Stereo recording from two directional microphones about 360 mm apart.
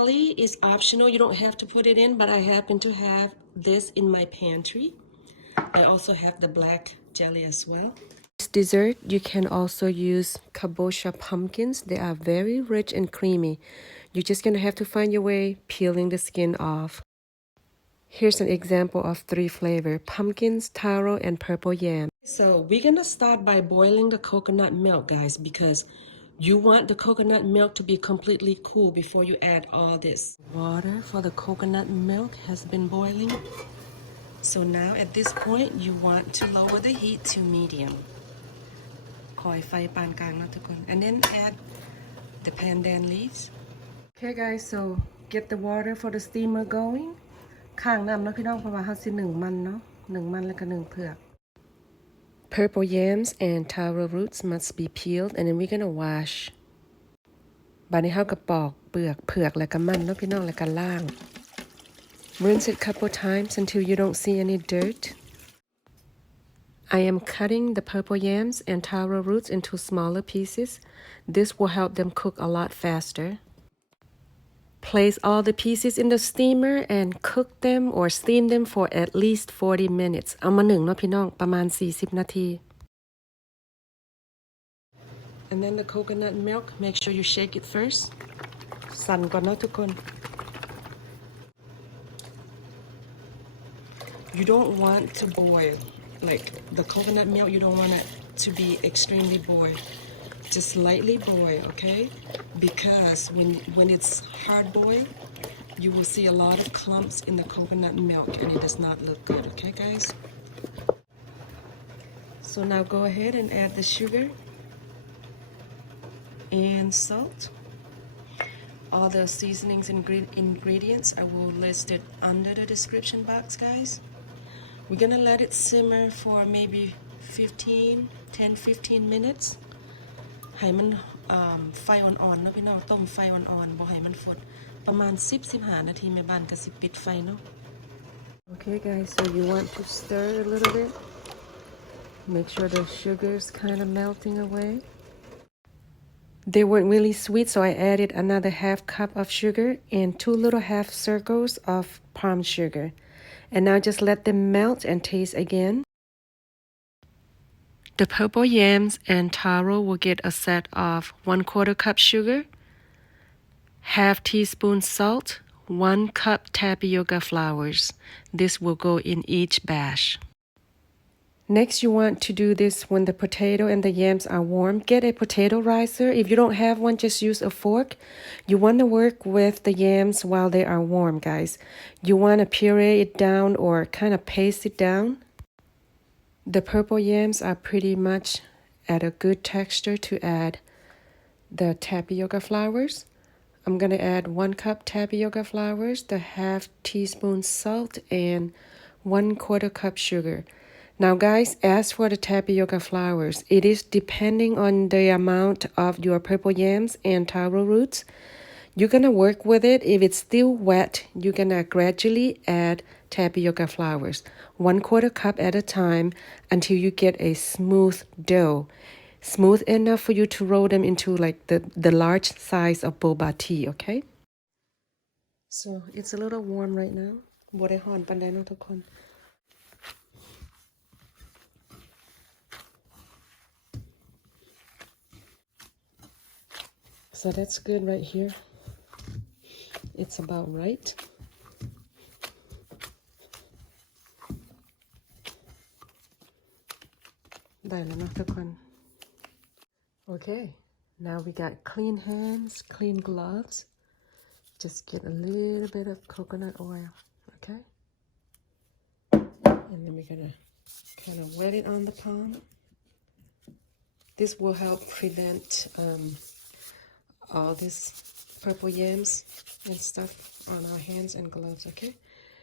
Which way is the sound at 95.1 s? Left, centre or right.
Centre.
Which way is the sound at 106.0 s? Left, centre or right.
Centre.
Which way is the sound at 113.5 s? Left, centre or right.
Centre.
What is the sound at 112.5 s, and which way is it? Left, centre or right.
Speech, centre.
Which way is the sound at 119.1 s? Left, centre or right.
Left.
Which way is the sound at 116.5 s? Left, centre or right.
Centre.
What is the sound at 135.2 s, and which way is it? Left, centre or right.
A woman's voice, centre.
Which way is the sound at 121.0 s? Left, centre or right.
Left.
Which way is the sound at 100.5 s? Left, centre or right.
Centre.